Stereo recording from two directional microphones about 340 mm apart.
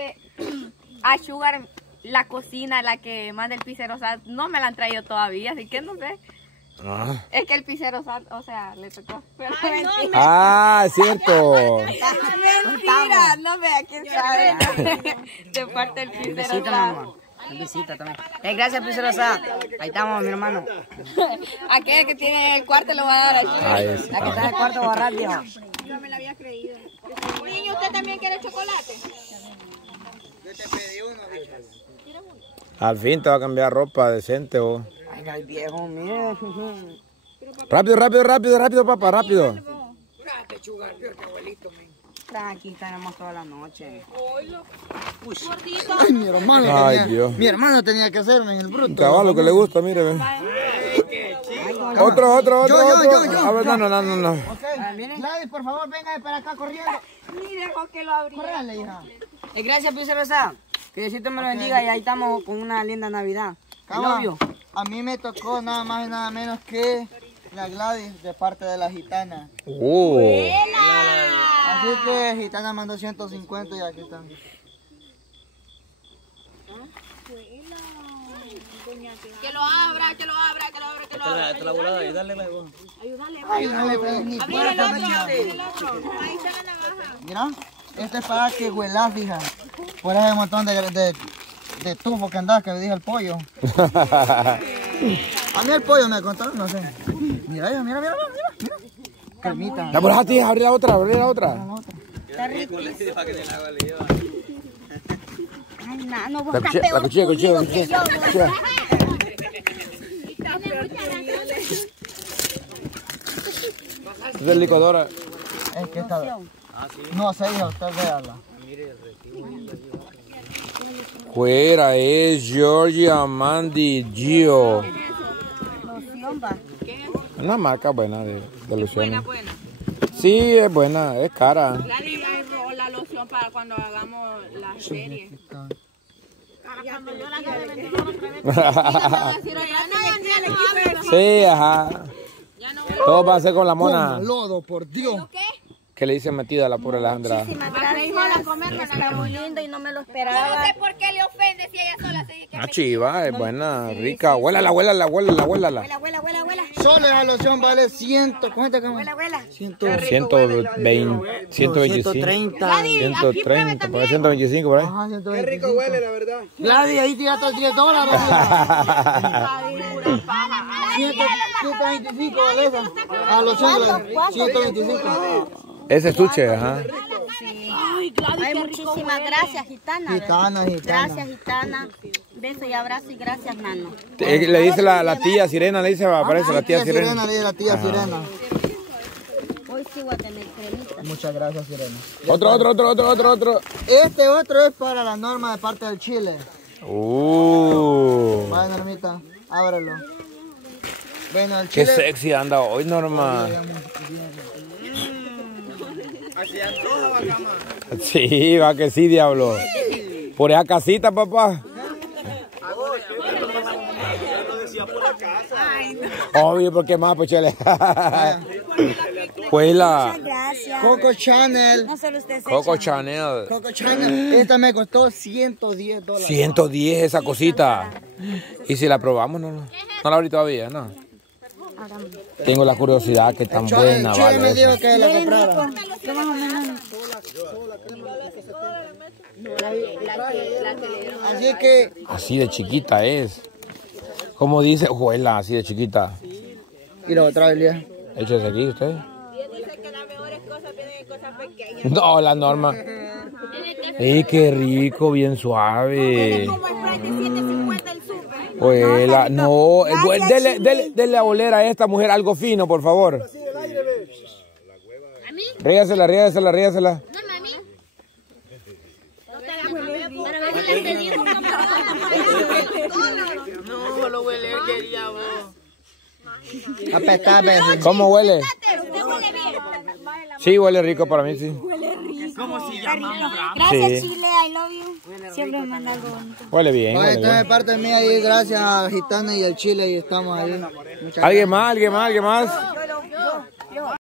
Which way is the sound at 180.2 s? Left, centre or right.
Right.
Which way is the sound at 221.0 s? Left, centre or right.
Right.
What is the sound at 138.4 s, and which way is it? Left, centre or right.
Speech, centre.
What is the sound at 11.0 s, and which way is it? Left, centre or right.
A woman's voice, centre.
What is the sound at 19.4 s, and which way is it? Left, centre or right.
Speech, right.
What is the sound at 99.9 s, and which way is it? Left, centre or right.
A man's voice, centre.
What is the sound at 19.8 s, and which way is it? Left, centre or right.
Speech, centre.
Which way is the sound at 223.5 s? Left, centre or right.
Right.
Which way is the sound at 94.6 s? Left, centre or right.
Right.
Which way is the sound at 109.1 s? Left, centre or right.
Right.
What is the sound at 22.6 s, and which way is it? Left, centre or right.
Speech, centre.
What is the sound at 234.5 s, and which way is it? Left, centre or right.
Speech, right.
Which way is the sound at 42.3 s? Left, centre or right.
Centre.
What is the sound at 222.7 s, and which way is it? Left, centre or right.
Speech, centre.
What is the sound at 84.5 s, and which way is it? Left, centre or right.
Speech, centre.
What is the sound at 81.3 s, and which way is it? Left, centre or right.
Speech, right.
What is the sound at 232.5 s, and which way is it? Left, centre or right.
Speech, centre.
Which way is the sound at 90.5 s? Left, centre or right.
Centre.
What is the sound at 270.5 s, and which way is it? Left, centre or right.
Chatter, right.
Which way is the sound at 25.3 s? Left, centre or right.
Right.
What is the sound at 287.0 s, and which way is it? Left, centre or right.
Speech, right.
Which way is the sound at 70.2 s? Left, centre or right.
Centre.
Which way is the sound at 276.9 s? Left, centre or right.
Right.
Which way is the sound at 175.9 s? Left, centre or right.
Centre.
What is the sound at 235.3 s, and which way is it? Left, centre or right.
Speech, right.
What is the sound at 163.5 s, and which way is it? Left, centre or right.
Speech, centre.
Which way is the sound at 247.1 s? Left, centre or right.
Right.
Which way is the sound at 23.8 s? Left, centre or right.
Right.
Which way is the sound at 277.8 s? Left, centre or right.
Centre.